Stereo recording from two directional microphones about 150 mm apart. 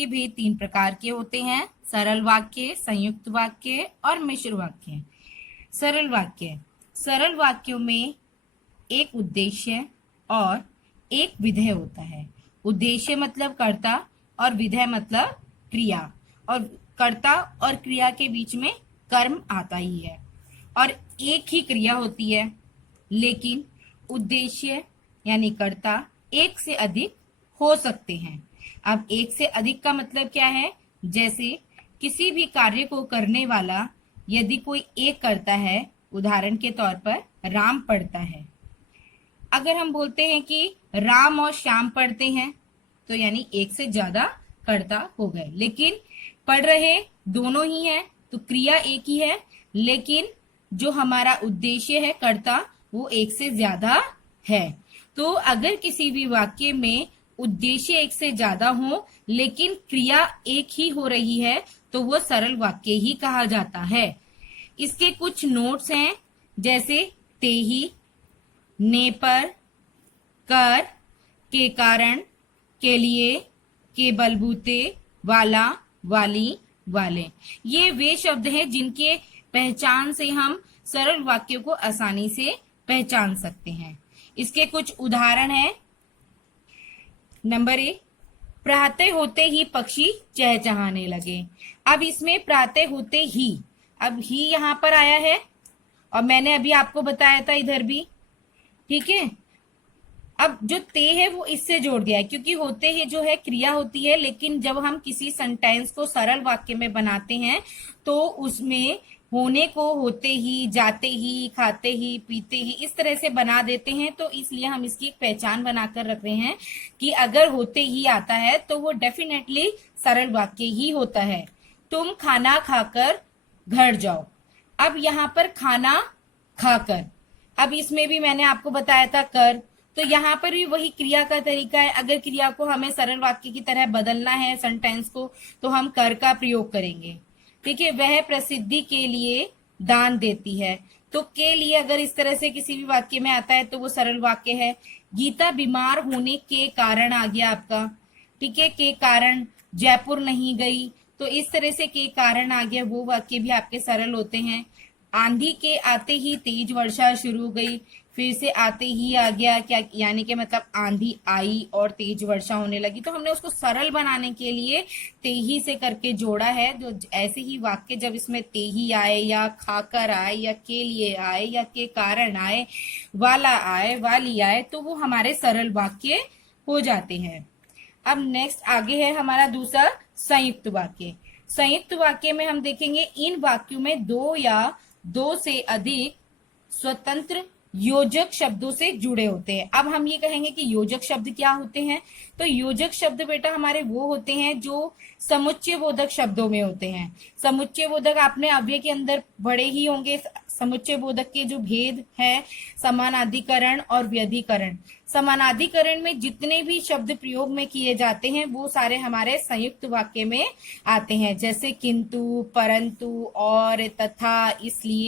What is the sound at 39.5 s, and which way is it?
A woman's voice, 55° right (ahead or behind).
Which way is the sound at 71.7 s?
40° right (ahead or behind).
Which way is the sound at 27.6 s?
55° right (ahead or behind).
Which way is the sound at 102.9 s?
45° right (ahead or behind).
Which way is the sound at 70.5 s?
40° right (ahead or behind).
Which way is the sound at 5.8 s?
45° right (ahead or behind).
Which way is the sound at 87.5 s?
50° right (ahead or behind).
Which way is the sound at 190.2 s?
45° right (ahead or behind).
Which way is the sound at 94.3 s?
40° right (ahead or behind).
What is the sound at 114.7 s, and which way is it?
A woman's voice, 40° right (ahead or behind).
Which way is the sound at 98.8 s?
45° right (ahead or behind).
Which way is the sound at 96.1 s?
45° right (ahead or behind).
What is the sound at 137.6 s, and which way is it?
A woman's voice, 45° right (ahead or behind).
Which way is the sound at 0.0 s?
40° right (ahead or behind).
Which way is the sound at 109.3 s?
45° right (ahead or behind).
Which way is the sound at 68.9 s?
40° right (ahead or behind).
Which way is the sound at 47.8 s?
60° right (ahead or behind).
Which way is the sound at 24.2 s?
60° right (ahead or behind).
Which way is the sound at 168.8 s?
50° right (ahead or behind).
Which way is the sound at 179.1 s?
45° right (ahead or behind).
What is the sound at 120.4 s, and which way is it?
A woman's voice, 45° right (ahead or behind).